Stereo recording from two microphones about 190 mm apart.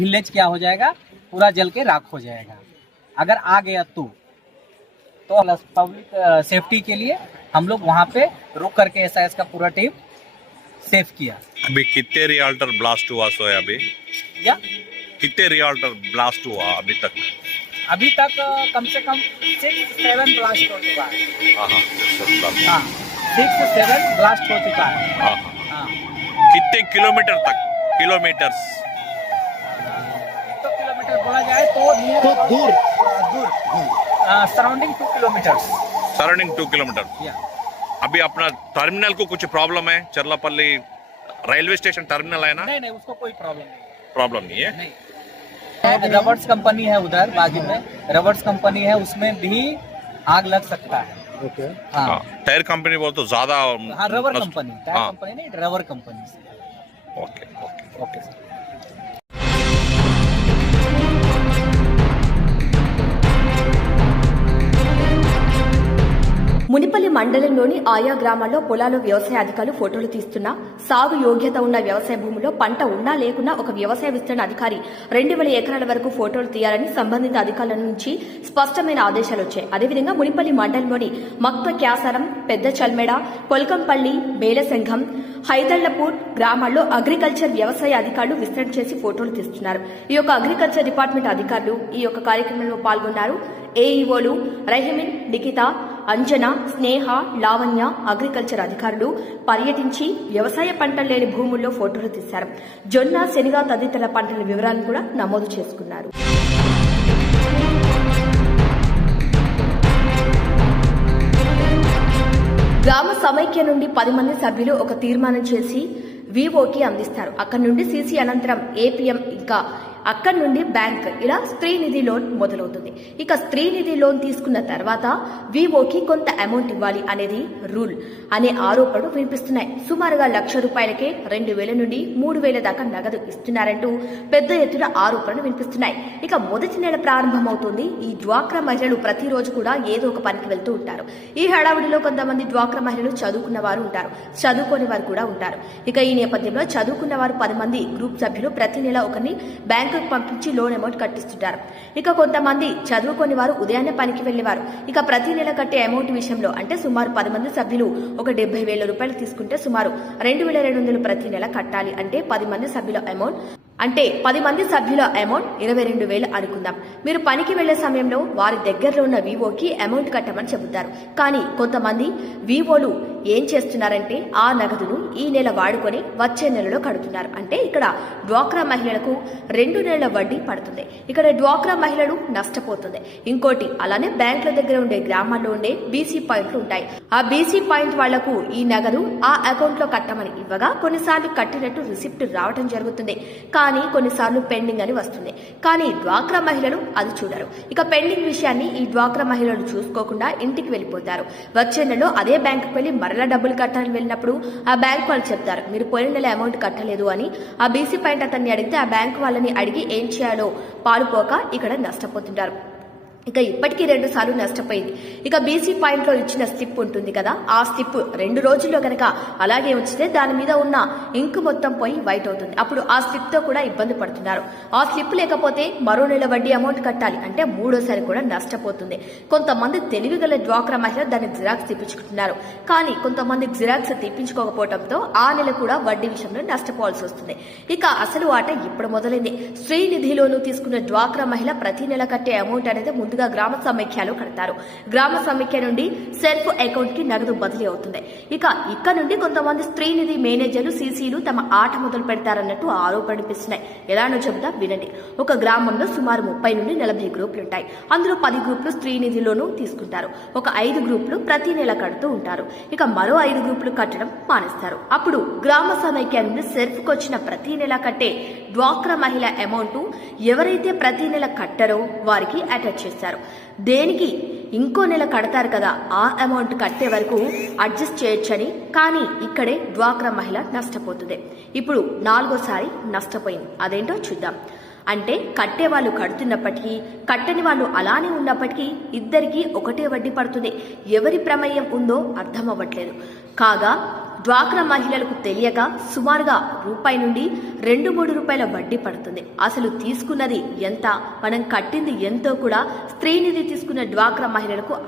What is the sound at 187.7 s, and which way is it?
A woman's voice, centre (ahead or behind).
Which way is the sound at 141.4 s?
Centre (ahead or behind).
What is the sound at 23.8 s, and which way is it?
Speech, 15° right (ahead or behind).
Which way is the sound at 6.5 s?
25° right (ahead or behind).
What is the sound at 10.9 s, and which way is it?
A woman's voice, 25° right (ahead or behind).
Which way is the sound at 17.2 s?
65° right (ahead or behind).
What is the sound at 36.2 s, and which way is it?
Speech, 10° right (ahead or behind).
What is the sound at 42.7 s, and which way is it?
Speech, 25° right (ahead or behind).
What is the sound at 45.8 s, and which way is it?
Speech, 25° right (ahead or behind).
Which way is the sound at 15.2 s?
15° right (ahead or behind).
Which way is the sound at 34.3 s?
25° right (ahead or behind).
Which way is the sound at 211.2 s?
Centre (ahead or behind).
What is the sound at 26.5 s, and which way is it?
Speech, 10° right (ahead or behind).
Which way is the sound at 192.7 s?
Centre (ahead or behind).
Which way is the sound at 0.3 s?
25° right (ahead or behind).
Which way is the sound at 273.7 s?
5° left (ahead or behind).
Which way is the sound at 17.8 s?
30° right (ahead or behind).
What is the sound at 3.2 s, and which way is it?
A woman's voice, 20° right (ahead or behind).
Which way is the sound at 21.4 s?
65° right (ahead or behind).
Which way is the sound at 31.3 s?
20° right (ahead or behind).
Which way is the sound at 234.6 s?
Centre (ahead or behind).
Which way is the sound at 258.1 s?
Centre (ahead or behind).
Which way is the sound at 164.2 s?
Centre (ahead or behind).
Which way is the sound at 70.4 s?
Centre (ahead or behind).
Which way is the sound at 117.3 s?
Centre (ahead or behind).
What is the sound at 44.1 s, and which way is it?
Speech, 5° right (ahead or behind).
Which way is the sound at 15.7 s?
5° right (ahead or behind).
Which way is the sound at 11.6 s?
10° right (ahead or behind).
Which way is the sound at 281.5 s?
Centre (ahead or behind).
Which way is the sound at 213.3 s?
Centre (ahead or behind).